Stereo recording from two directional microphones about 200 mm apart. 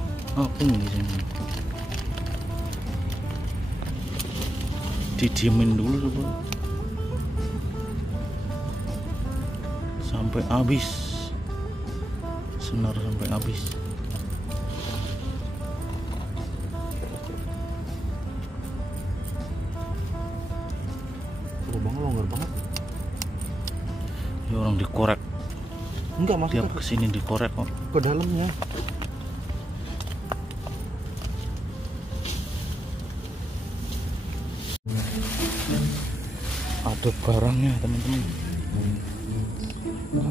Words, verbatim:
Oh, ping di sini. Didiemin dulu coba sampai habis, senar sampai habis. Lubangnya longgar banget. Ya orang dikorek. Enggak mas. Tiap kesini dikorek kok. Ke dalamnya. Ada barangnya teman-teman.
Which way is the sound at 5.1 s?
Centre (ahead or behind).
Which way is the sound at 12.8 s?
Centre (ahead or behind).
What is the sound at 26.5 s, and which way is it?
Speech, centre (ahead or behind).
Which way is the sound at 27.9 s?
30° right (ahead or behind).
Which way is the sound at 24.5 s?
Centre (ahead or behind).